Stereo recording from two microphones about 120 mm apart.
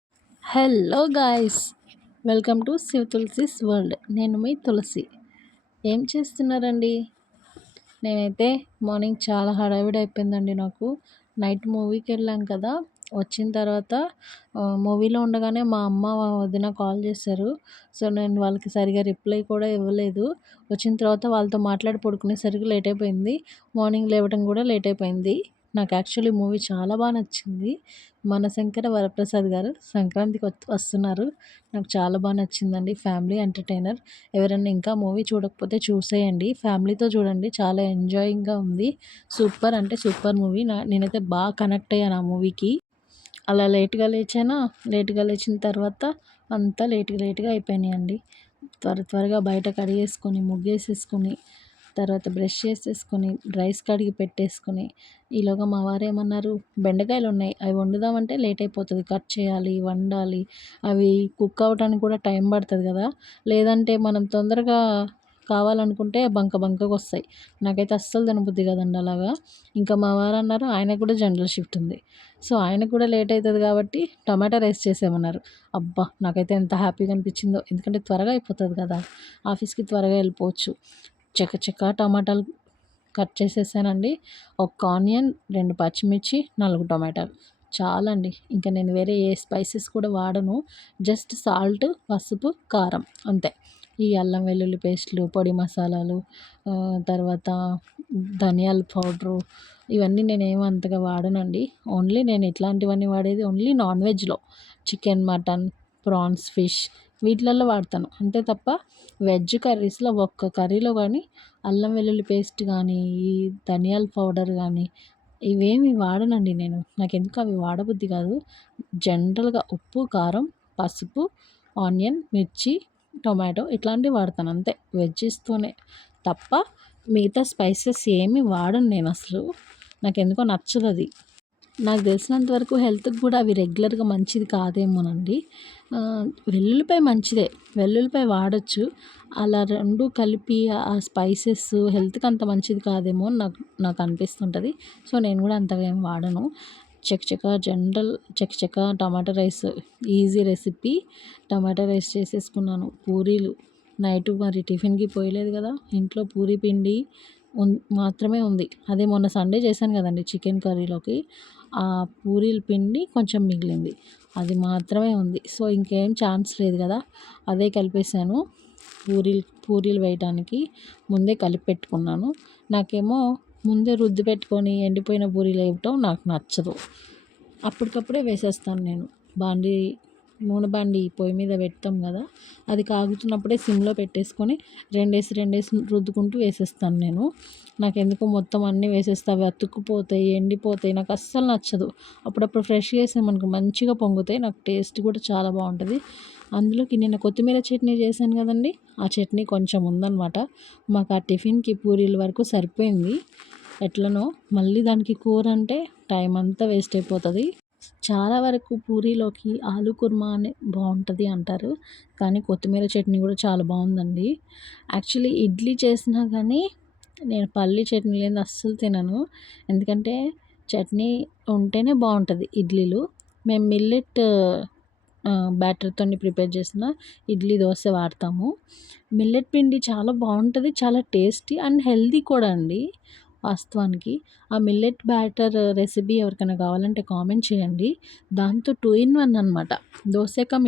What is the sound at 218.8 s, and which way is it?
Speech, 50° left (ahead or behind).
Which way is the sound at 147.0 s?
60° left (ahead or behind).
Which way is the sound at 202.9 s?
45° left (ahead or behind).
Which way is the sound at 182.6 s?
90° left.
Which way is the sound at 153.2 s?
45° left (ahead or behind).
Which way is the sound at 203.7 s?
60° left (ahead or behind).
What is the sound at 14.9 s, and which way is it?
Speech, 45° left (ahead or behind).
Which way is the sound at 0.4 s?
45° left (ahead or behind).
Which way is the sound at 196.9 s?
60° left (ahead or behind).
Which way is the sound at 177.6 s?
65° left (ahead or behind).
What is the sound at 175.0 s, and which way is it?
Speech, 50° left (ahead or behind).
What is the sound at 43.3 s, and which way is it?
Clicking, 60° left (ahead or behind).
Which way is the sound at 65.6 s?
45° left (ahead or behind).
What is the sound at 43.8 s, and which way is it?
Speech, 60° left (ahead or behind).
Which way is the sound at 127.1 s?
65° left (ahead or behind).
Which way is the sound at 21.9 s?
40° left (ahead or behind).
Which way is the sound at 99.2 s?
25° left (ahead or behind).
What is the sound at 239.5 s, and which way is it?
Speech, 40° left (ahead or behind).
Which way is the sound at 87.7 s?
45° left (ahead or behind).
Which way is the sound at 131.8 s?
45° left (ahead or behind).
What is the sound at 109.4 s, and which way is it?
A woman's voice, 55° left (ahead or behind).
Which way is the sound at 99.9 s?
45° left (ahead or behind).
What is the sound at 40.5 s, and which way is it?
Speech, 55° left (ahead or behind).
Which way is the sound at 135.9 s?
45° left (ahead or behind).